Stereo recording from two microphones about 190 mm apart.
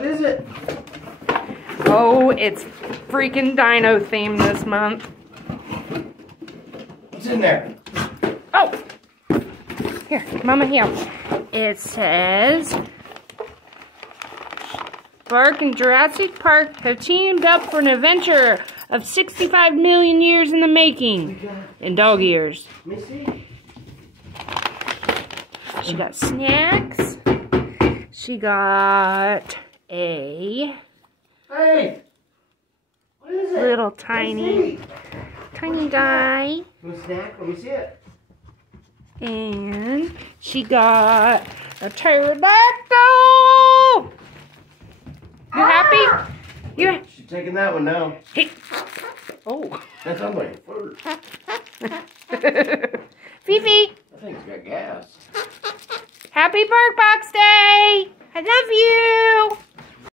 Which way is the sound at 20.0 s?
35° right (ahead or behind).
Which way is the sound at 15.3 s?
25° right (ahead or behind).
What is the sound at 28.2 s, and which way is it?
Speech, 20° right (ahead or behind).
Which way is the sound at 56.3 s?
Centre (ahead or behind).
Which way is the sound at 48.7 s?
65° left (ahead or behind).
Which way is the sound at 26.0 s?
25° right (ahead or behind).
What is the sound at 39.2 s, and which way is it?
Speech, 15° right (ahead or behind).